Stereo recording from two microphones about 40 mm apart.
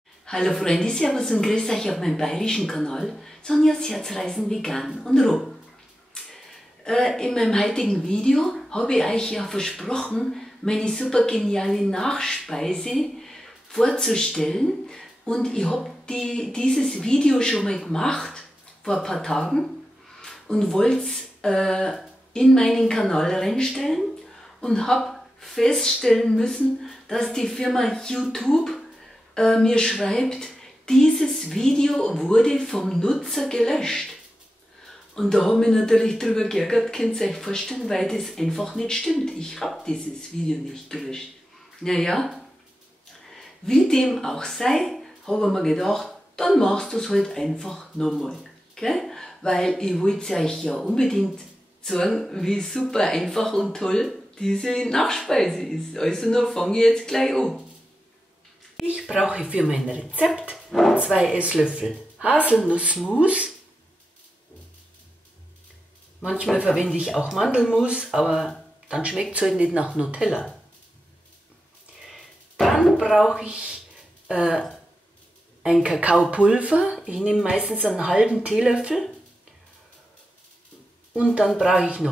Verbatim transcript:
Hallo Freunde, Servus und grüß euch auf meinem bayerischen Kanal Sonjas Herzreisen vegan und roh. Äh, in meinem heutigen Video habe ich euch ja versprochen, meine super geniale Nachspeise vorzustellen, und ich habe die, dieses Video schon mal gemacht vor ein paar Tagen und wollte es äh, in meinen Kanal reinstellen und habe feststellen müssen, dass die Firma YouTube äh, mir schreibt, dieses Video wurde vom Nutzer gelöscht. Und da habe ich mich natürlich drüber geärgert, könnt ihr euch vorstellen, weil das einfach nicht stimmt. Ich habe dieses Video nicht gelöscht. Naja, wie dem auch sei, habe ich mir gedacht, dann machst du es halt einfach nochmal. Okay? Weil ich wollte euch ja unbedingt sagen, wie super einfach und toll diese Nachspeise ist. Also dann fange ich jetzt gleich an. Ich brauche für mein Rezept zwei Esslöffel Haselnussmus. Manchmal verwende ich auch Mandelmus, aber dann schmeckt es halt nicht nach Nutella. Dann brauche ich äh, ein Kakaopulver. Ich nehme meistens einen halben Teelöffel. Und dann brauche ich noch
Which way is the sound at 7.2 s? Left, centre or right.
Centre.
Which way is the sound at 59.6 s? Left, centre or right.
Centre.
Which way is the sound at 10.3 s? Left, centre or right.
Centre.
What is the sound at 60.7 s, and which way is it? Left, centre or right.
Speech, centre.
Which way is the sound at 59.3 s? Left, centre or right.
Right.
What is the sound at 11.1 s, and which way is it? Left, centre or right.
A woman's voice, centre.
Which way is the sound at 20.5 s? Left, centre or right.
Centre.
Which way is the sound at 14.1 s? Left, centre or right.
Centre.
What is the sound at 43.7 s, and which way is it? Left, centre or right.
Speech, centre.